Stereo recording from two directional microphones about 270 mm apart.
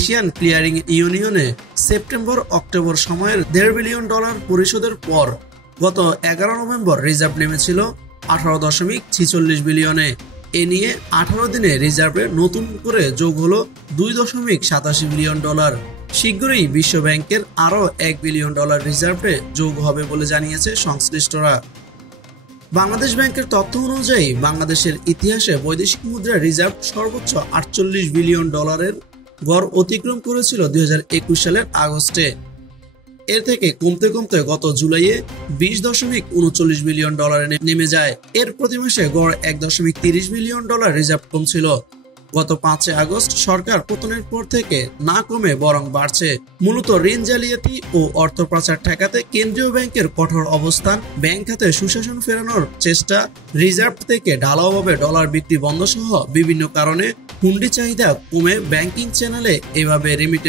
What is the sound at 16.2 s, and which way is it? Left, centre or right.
A man's voice, right.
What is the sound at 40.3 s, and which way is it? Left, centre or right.
Speech, right.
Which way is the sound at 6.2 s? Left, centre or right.
Right.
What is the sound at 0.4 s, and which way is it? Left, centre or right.
A man's voice, right.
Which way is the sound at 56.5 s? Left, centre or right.
Right.